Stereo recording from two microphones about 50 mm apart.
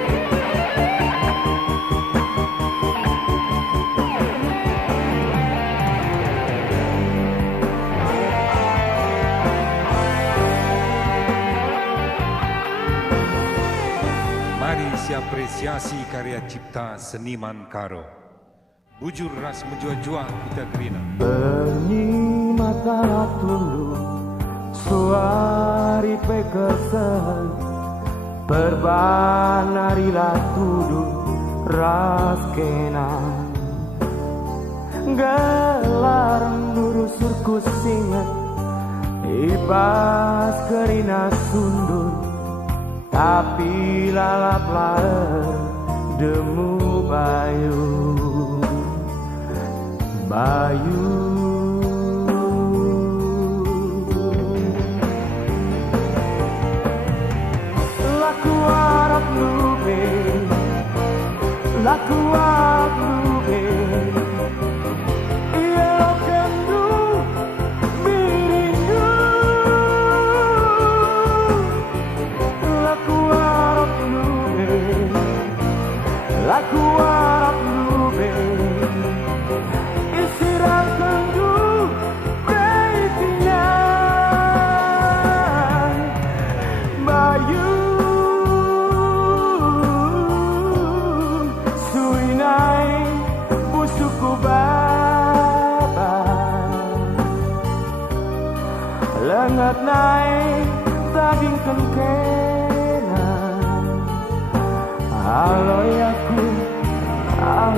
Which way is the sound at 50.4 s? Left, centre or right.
Left.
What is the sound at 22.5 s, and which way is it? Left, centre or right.
Music, left.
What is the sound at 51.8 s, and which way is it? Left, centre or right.
Music, left.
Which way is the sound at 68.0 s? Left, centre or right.
Left.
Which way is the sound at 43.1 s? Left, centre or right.
Left.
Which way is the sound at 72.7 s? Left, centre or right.
Left.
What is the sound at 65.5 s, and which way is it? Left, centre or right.
Music, left.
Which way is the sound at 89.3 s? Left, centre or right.
Left.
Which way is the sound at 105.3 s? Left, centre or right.
Left.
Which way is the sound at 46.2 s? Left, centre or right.
Left.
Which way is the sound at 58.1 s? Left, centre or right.
Left.